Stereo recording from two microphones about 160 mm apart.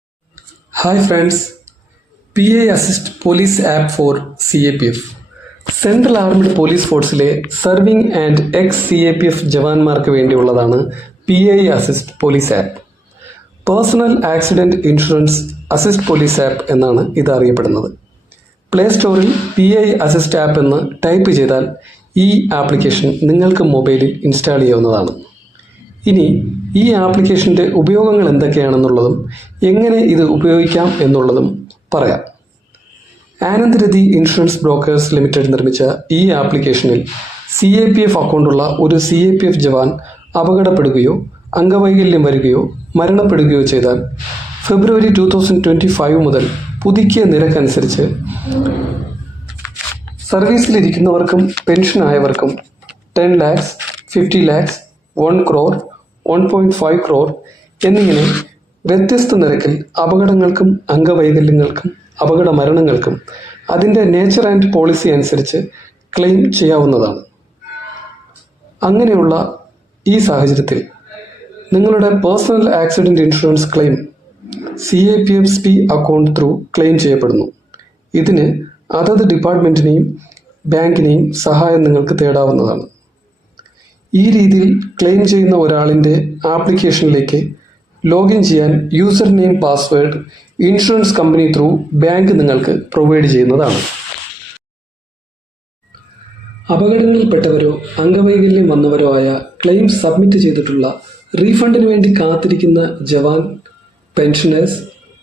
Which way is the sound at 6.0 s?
15° right (ahead or behind).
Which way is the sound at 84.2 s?
20° right (ahead or behind).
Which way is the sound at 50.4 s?
20° right (ahead or behind).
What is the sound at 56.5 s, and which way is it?
A man's voice, 15° right (ahead or behind).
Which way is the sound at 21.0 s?
15° right (ahead or behind).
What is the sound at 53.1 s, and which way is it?
A man's voice, 20° right (ahead or behind).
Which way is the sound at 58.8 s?
20° right (ahead or behind).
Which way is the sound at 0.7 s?
20° right (ahead or behind).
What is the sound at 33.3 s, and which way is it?
Speech, 20° right (ahead or behind).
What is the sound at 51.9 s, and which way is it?
A man's voice, 10° right (ahead or behind).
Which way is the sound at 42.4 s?
15° right (ahead or behind).